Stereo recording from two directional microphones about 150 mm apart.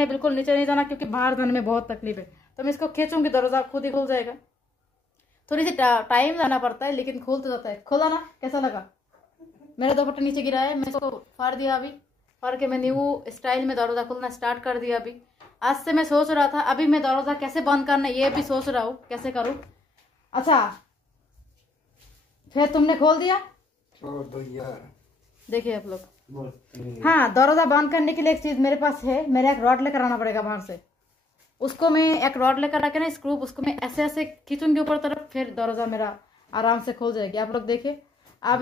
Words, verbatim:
बिल्कुल नीचे नहीं जाना क्योंकि बाहर जाने में बहुत तकलीफ है। तो मैं इसको खींचूंगी, दरवाजा खुद ही खुल जाएगा। थोड़ी सी टाइम लाना पड़ता है लेकिन खुल तो जाता है। खोला ना, कैसा लगा? मेरा दुपट्टा नीचे गिरा है, मैं इसको फाड़ दिया। अभी फाड़ के मैं न्यू स्टाइल में दरवाजा खुलना स्टार्ट कर दिया। अभी आज से मैं सोच रहा था अभी मैं दरवाजा कैसे बंद करना ये भी सोच रहा हूँ कैसे करूँ। अच्छा फिर तुमने खोल दिया। देखिए आप लोग। हाँ, दरवाजा बंद करने के लिए एक चीज मेरे पास है, मेरा एक रॉड लेकर आना पड़ेगा बाहर से। उसको मैं एक रॉड लेकर आके ना स्क्रू उसको मैं ऐसे ऐसे खींचूंगी ऊपर तरफ, फिर दरवाजा मेरा आराम से खुल जाएगी। आप लोग देखिए।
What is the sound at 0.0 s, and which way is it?
Speech, 10° left (ahead or behind).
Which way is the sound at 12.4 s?
10° left (ahead or behind).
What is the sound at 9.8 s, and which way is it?
A woman's voice, 40° left (ahead or behind).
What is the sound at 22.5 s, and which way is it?
A woman's voice, 30° left (ahead or behind).